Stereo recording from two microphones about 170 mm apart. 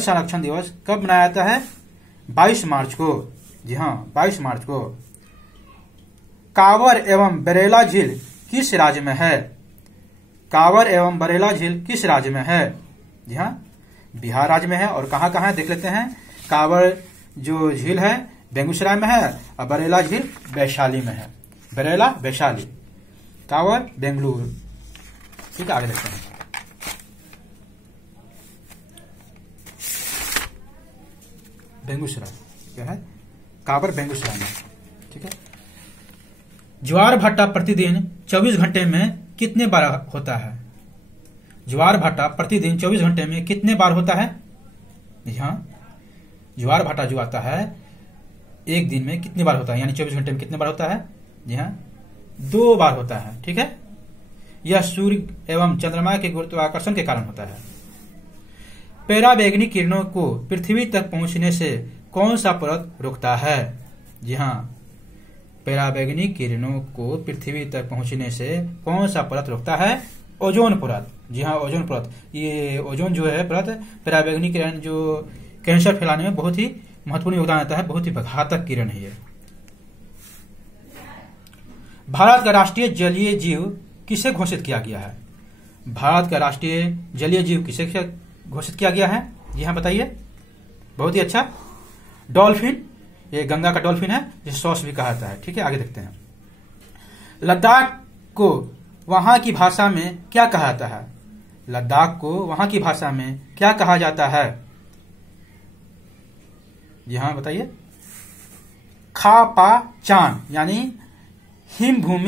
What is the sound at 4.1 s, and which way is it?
Speech, 15° left (ahead or behind).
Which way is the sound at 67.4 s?
5° left (ahead or behind).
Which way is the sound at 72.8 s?
Centre (ahead or behind).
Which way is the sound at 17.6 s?
15° left (ahead or behind).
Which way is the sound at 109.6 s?
Centre (ahead or behind).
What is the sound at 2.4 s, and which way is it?
Speech, 20° left (ahead or behind).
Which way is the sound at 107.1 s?
5° left (ahead or behind).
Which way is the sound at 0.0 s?
20° left (ahead or behind).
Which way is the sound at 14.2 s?
15° left (ahead or behind).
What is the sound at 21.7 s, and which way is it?
Speech, 5° left (ahead or behind).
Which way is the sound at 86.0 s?
Centre (ahead or behind).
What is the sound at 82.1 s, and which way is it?
Speech, 5° left (ahead or behind).